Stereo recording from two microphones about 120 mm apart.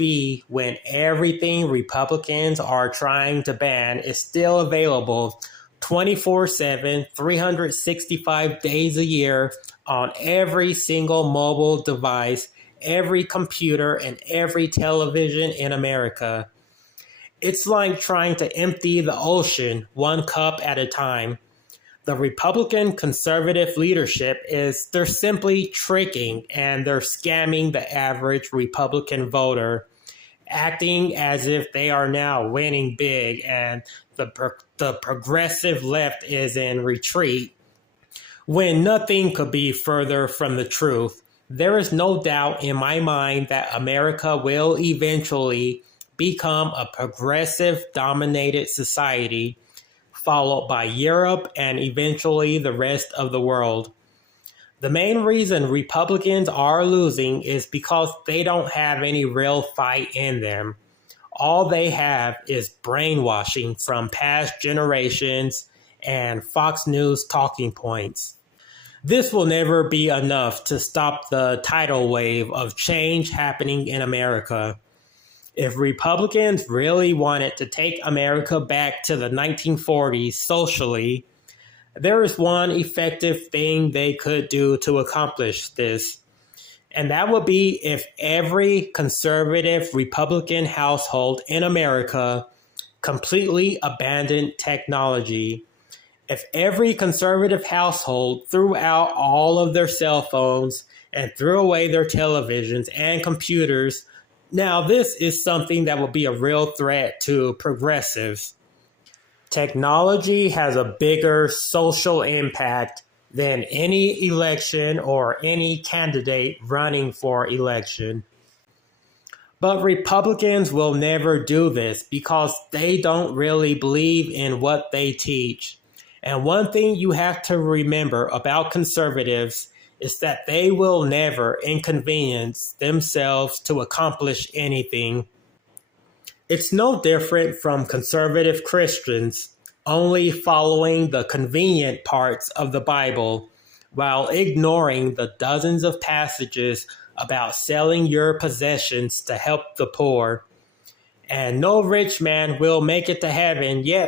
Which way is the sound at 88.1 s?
55° left (ahead or behind).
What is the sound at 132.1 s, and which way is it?
Speech, 45° left (ahead or behind).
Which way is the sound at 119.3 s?
45° left (ahead or behind).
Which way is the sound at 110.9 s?
50° left (ahead or behind).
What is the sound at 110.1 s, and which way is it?
Speech, 35° left (ahead or behind).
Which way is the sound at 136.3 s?
40° left (ahead or behind).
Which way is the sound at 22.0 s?
40° left (ahead or behind).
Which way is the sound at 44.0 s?
45° left (ahead or behind).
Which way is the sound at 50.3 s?
40° left (ahead or behind).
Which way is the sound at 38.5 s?
45° left (ahead or behind).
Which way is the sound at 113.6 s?
45° left (ahead or behind).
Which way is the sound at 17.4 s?
40° left (ahead or behind).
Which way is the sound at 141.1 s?
45° left (ahead or behind).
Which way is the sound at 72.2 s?
55° left (ahead or behind).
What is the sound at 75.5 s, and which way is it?
Speech, 40° left (ahead or behind).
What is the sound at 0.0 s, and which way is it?
Speech, 40° left (ahead or behind).